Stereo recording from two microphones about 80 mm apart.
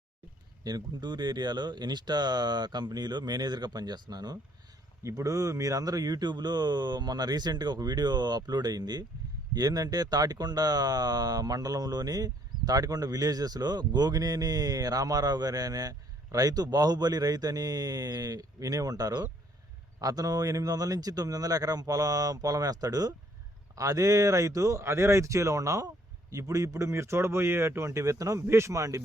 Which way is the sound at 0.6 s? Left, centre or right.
Right.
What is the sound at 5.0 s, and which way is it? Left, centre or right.
Speech, right.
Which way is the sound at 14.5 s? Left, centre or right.
Right.